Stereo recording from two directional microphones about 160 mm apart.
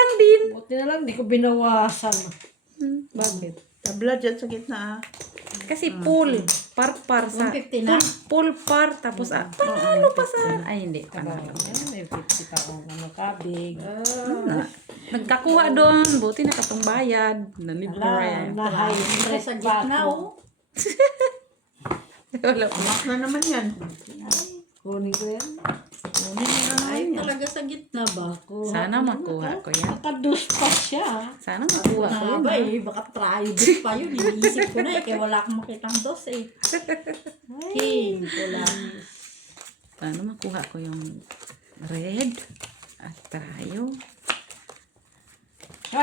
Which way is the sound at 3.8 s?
Centre (ahead or behind).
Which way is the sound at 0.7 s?
55° left (ahead or behind).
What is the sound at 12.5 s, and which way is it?
Speech, 50° left (ahead or behind).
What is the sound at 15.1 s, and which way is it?
Speech, 90° right.